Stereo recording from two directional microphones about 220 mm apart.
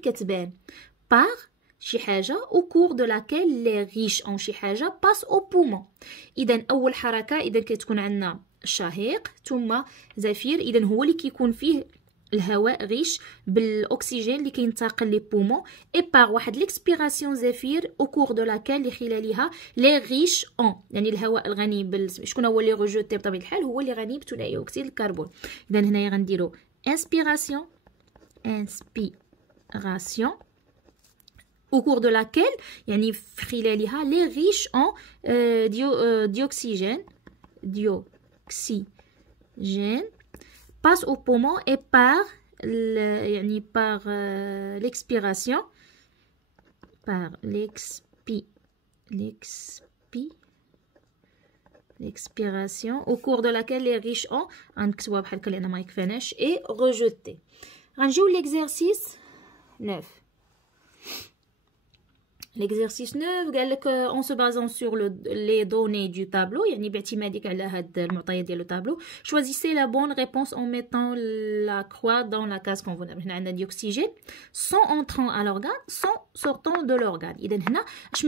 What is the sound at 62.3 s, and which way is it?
Speech, 25° right (ahead or behind).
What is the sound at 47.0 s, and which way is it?
A woman's voice, 50° right (ahead or behind).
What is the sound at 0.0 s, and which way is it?
A woman's voice, 35° right (ahead or behind).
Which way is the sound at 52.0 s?
50° right (ahead or behind).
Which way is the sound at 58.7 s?
30° right (ahead or behind).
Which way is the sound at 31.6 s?
55° right (ahead or behind).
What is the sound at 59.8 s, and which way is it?
Speech, 10° right (ahead or behind).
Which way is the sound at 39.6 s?
50° right (ahead or behind).